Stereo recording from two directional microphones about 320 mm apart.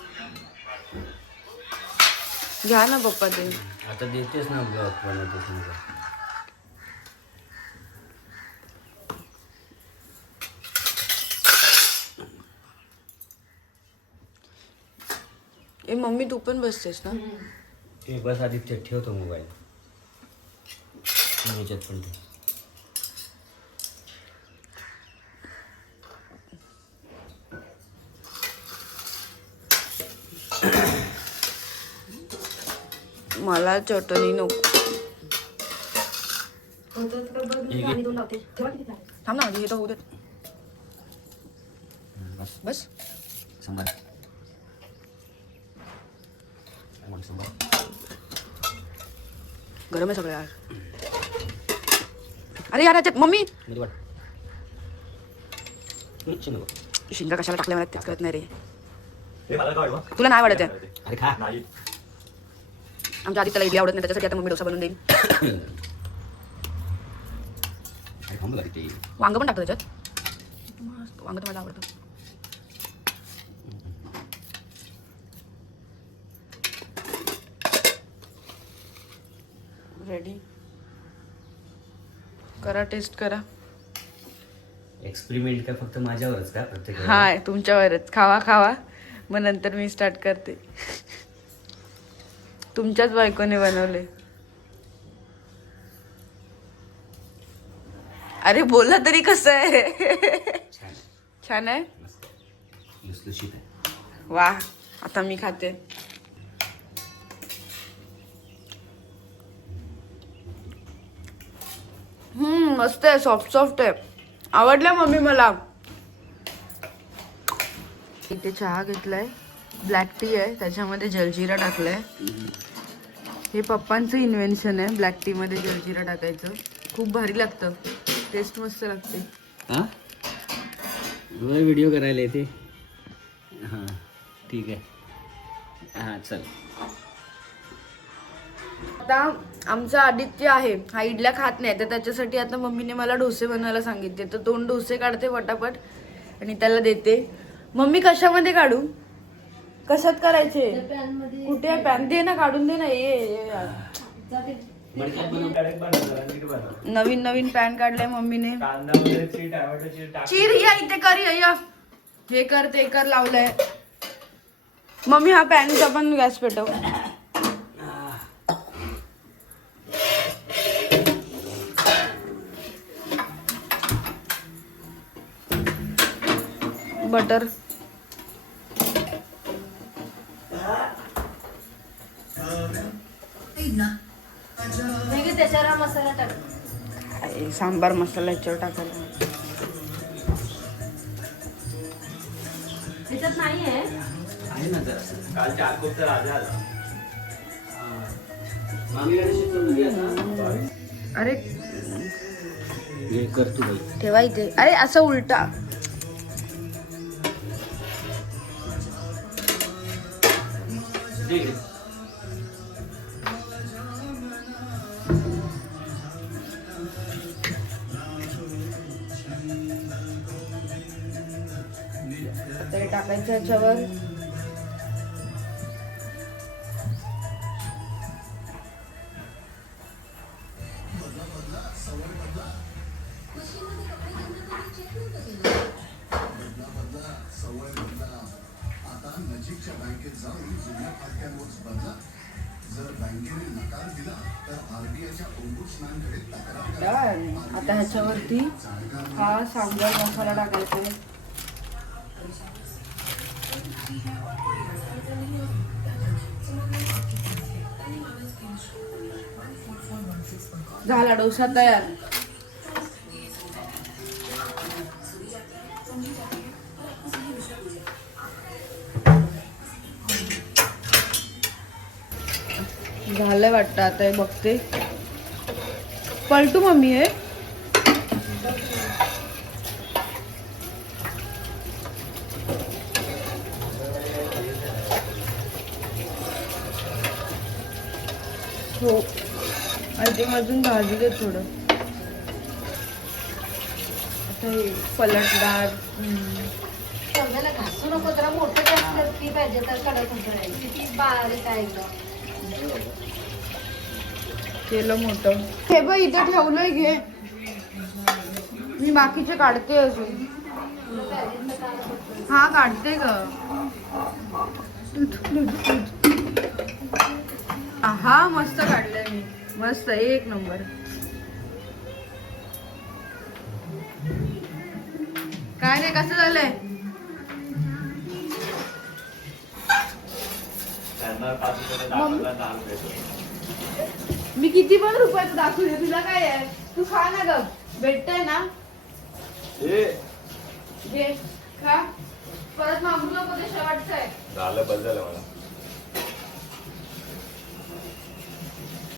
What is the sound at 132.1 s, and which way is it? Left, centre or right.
Speech, centre.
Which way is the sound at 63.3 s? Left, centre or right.
Centre.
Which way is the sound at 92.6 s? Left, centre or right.
Centre.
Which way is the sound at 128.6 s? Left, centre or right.
Centre.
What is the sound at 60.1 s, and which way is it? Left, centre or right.
Speech, centre.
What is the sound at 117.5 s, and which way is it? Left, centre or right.
Clicking, centre.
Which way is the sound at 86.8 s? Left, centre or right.
Centre.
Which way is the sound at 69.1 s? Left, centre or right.
Centre.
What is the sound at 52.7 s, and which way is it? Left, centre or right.
Speech, centre.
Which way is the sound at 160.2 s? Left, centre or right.
Centre.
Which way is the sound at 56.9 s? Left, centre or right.
Centre.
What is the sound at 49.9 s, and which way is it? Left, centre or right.
Speech, centre.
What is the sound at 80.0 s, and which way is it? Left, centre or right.
Speech, centre.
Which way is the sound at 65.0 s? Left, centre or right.
Left.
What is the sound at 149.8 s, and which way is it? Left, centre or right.
A woman's voice, centre.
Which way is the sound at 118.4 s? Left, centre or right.
Centre.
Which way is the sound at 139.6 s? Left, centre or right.
Centre.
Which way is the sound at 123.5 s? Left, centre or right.
Centre.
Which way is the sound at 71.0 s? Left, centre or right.
Centre.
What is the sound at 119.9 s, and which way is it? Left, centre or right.
Speech, centre.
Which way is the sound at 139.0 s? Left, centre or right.
Centre.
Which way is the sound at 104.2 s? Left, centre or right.
Centre.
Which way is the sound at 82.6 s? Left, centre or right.
Centre.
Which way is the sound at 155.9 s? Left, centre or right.
Centre.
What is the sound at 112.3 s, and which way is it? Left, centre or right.
Speech, centre.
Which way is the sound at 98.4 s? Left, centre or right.
Centre.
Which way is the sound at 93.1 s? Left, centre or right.
Centre.